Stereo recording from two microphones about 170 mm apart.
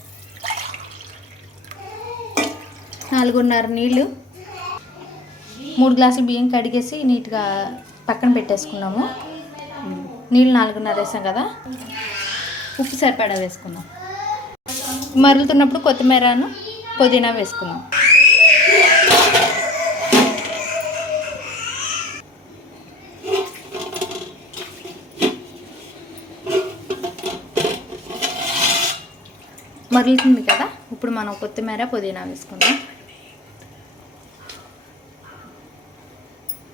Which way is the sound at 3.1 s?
45° left (ahead or behind).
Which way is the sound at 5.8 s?
25° left (ahead or behind).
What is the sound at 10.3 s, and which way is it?
A woman's voice, 20° left (ahead or behind).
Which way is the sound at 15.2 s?
25° left (ahead or behind).